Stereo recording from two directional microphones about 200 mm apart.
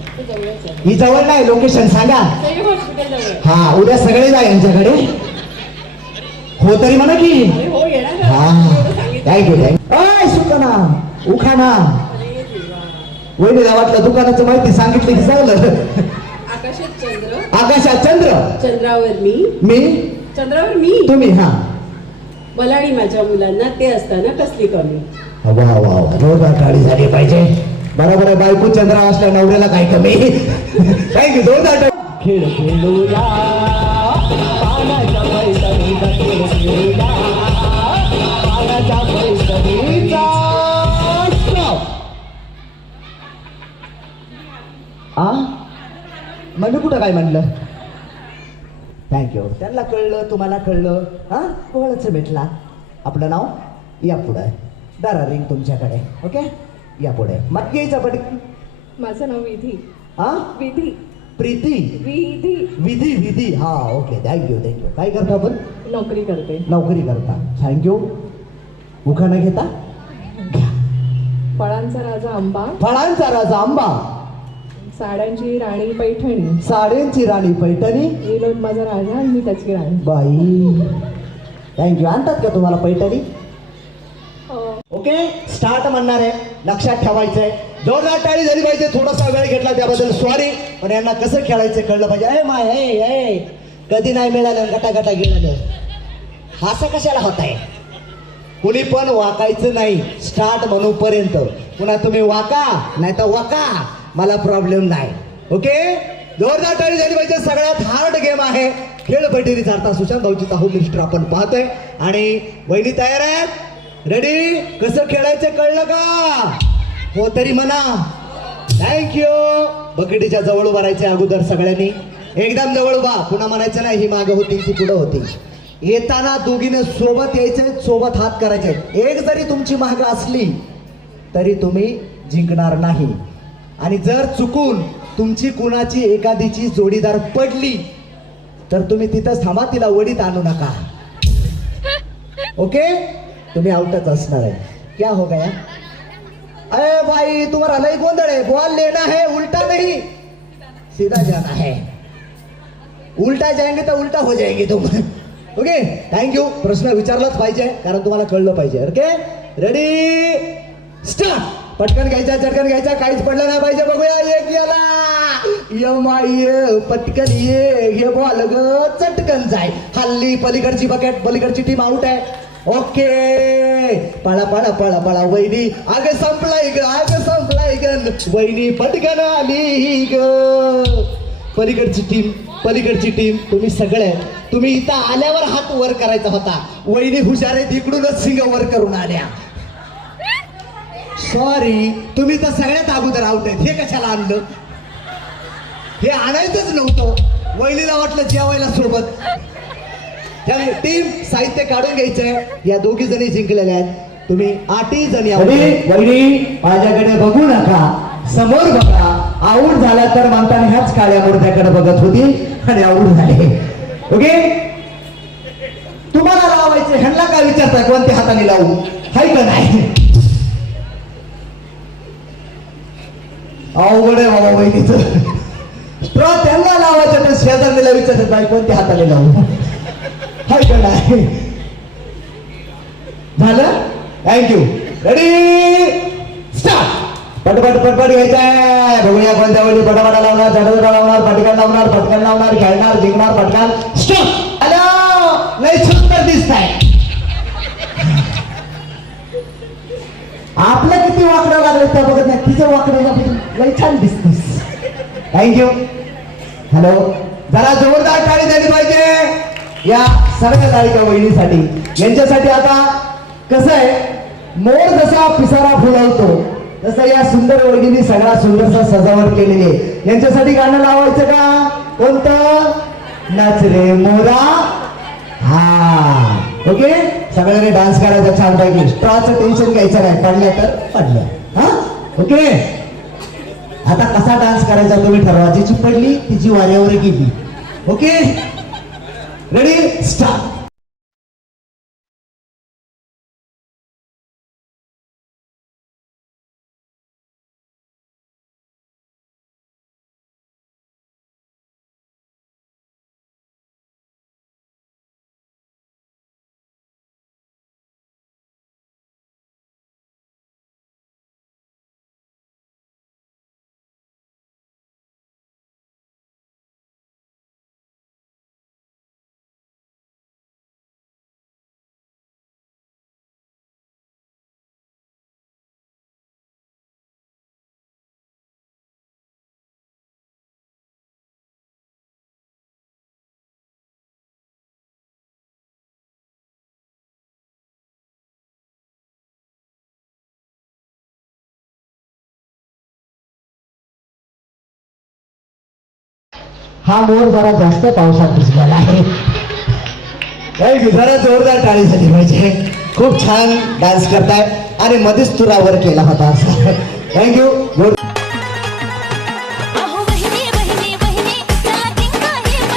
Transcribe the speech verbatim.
ही जवळ नाही, लोकेशन सांगा. हा उद्या सगळे जा यांच्याकडे. हो तरी म्हणा की. हा काय सुकाना उखाना वहिनी वाटलं दुकानाची माहिती सांगितली की चांगलं. आकाशात चंद्र आकाशात चंद्र चंद्रावर मी मी चंद्रावर मी तुम्ही. हा मला आणि माझ्या मुलांना ते असताना कसली कमी. वा वा रोज आठाडी झाली पाहिजे. बरोबर आहे. बायको चंद्रा असल्या नवऱ्याला काय कमी. काय की दोन आठ खेळ खेळूया पाण्याच्या पैशांचा खेळ खेळूया पाण्याच्या पैशांचा. आ म्हणजे कुठं काय म्हणलं. थँक्यू. त्यांना कळलं तुम्हाला कळलं. हा कोळच भेटला. आपलं नाव या पुढे दारा रिंग तुमच्याकडे. ओके या पुढे मग घ्यायचं पटकन. माझं नाव विधी. हा विधी प्रीती विधी विधी विधी. हा ओके थँक्यू थँक्यू. काय करता आपण. नोकरी करते. नोकरी करता. थँक्यू. उखाणा घेता. घ्या. फळांचा राजा आंबा. फळांचा राजा आंबा. साड्यांची राणी पैठणी. साड्यांची राणी पैठणी. विनोद माझा राजा आणि मी त्याची राणी. बाई थँक्यू. आणतात का तुम्हाला पैठणी. ओके स्टार्ट म्हणणार आहे. लक्षात ठेवायचंय. जोरदार टाळी झाली पाहिजे. थोडासा वेळ घेतला त्याबद्दल सॉरी. पण यांना कसं खेळायचं कळलं पाहिजे. ए माय हे कधी नाही मिळालं गटा गटा गेलं. असं कशाला होत आहे. कुणी पण वाकायचं नाही स्टार्ट म्हणूपर्यंत. पुन्हा तुम्ही वाका नाही तर वाका मला प्रॉब्लेम नाही. ओके जोरदार टाळी झाली पाहिजे. सगळ्यात हार्ड गेम आहे. खेळ बैठकीचा अर्थ सुशांत भाऊची चाहू मिस्टर आपण पाहतोय. आणि वहिनी तयार आहेत. रेडी. कसं खेळायचं कळलं का. हो तरी म्हणा. थँक्यू. बकेटीच्या जवळ उभा राहायचे अगोदर सगळ्यांनी. एकदम जवळ उभा. पुन्हा म्हणायचं नाही ही मागं होती ती पुढं होती. येताना दोघीने सोबत यायचे. सोबत हात करायचे. एक जरी तुमची मागं असली तरी तुम्ही जिंकणार नाही. आणि जर चुकून तुमची कुणाची एखादीची जोडीदार पडली तर तुम्ही तिथं थांबा. तिला वडीत आणू नका. ओके तुम्ही आउटच असणार आहे. क्या हो गया. अरे भाई तुम्हारा लई गोंधळ है. बॉल लेना है उल्टा नहीं सीधा जाना है. उल्टा जाएंगे तो उल्टा हो जाएंगे तुम. Okay thank you. प्रश्न विचारलाच पाहिजे कारण तुम्हाला कळलं पाहिजे. Okay ready start. पटकन घ्यायचा चटकन घ्यायचा. काहीच पडलं नाही पाहिजे. बघूया. एक गेला. ये माय पटकन ये हे बॉल ग चटकन जाय. हल्ली पलीकडची बकेट पलीकडची टीम आउट आहे. ओके पळा पळा पळा पळा. वहिनी आगे संपलाय ग आगे संपलाय ग. वहिनी पटकन आली ग. पलीकडची टीम पलीकडची टीम तुम्ही सगळे तुम्ही इथं आल्यावर हात वर करायचा होता. वहिनी हुशार आहेत इकडूनच सिंग वर करून आल्या. सॉरी, तुम्ही तर सगळ्यात अगोदर आउट आहेत. हे कशाला आणलं? हे आणायचंच नव्हतं. वहिनीला वाटलं जेवायला सोबत. त्यामुळे टीम साहित्य काढून घ्यायचंय. या दोघी जणी जिंकलेल्या आहेत. तुम्ही आठही जणी आहोत. वहिनी माझ्याकडे बघू नका, समोर बघा. आऊट झाला तर म्हणताना ह्याच काळ्या मुर्द्याकडे बघत होती आणि आऊट झाले. ओके, तुम्हाला लावायचे, ह्यांना काय विचारताय कोणत्या हाताने लावू? हाय का नाही? अवघड आहे बाबा वहिनीचं. स्ट्रॉ त्यांना लावायचं तर शेजारणीला विचारतात बाई कोणत्या हाताने लावू? हाय का नाही? झालं? थँक्यू. Ready start. पटपट पटपट घ्यायचंय. बघूया कोणत्या वेळी पटापटा लावणार, चढवटा लावणार, पटकन लावणार, पटकन लावणार, खेळणार, जिंकणार, पटकन. स्टॉप. हॅलो, लय सुंदर दिसताय. आपलं किती वाकडं लागलं त्या बघत नाही, तिचं वाकडं लय छान दिसतीस. थँक्यू. हॅलो, जरा जोरदार टाळी झाली पाहिजे या सगळ्या लाडक्या वहिनीसाठी. यांच्यासाठी आता कसं आहे, मोर जसा पिसारा फुलवतो तसं या सुंदर वहिनीने सगळा सुंदरसा सजावट केलेली आहे. यांच्यासाठी गाणं लावायचं का? कोणतं? नाच रे मोरा. हा, ओके. सगळ्यांनी डान्स करायचा छान पैकी. स्ट्रॉचं टेन्शन घ्यायचं नाही, पडल्या तर पडल्या. हा, ओके. आता कसा डान्स करायचा तुम्ही ठरवा. जिची पडली तिची वाऱ्यावर गेली. Okay, ready start. हा मोर जरा जास्त पावसात भिजलेला आहे. जरा जोरदार टाळी झाली पाहिजे. खूप छान डान्स करताय आणि मध्येच तुरावर केला होता असा. थँक्यू.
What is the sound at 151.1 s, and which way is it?
A man's voice, 45° right (ahead or behind).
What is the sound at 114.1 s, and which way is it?
A man's voice, 50° right (ahead or behind).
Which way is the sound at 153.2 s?
45° right (ahead or behind).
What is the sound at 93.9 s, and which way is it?
A man's voice, 40° right (ahead or behind).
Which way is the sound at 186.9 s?
50° right (ahead or behind).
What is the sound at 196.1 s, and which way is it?
A woman's voice, 45° right (ahead or behind).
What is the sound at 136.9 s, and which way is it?
A man's voice, 50° right (ahead or behind).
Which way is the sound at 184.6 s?
40° right (ahead or behind).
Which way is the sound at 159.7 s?
40° right (ahead or behind).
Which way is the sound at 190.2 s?
5° left (ahead or behind).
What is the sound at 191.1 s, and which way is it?
A woman's voice, 50° right (ahead or behind).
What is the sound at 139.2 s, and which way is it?
A man's voice, 50° right (ahead or behind).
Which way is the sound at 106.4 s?
45° right (ahead or behind).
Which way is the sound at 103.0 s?
55° right (ahead or behind).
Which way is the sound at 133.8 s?
50° right (ahead or behind).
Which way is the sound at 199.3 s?
5° right (ahead or behind).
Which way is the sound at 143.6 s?
50° right (ahead or behind).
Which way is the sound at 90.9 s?
40° right (ahead or behind).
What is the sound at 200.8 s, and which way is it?
A woman's voice, 50° right (ahead or behind).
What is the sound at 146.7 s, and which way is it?
A man's voice, 50° right (ahead or behind).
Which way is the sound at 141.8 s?
5° right (ahead or behind).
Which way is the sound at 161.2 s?
50° right (ahead or behind).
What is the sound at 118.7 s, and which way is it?
A man's voice, 40° right (ahead or behind).